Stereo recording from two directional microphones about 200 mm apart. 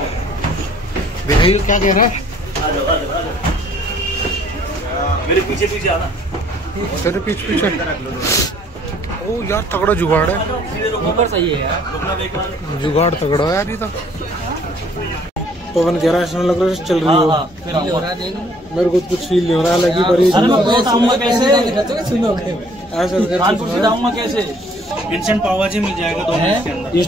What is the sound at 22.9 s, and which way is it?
A man's voice, centre (ahead or behind).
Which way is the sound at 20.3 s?
25° right (ahead or behind).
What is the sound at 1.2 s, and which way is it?
Speech, 25° left (ahead or behind).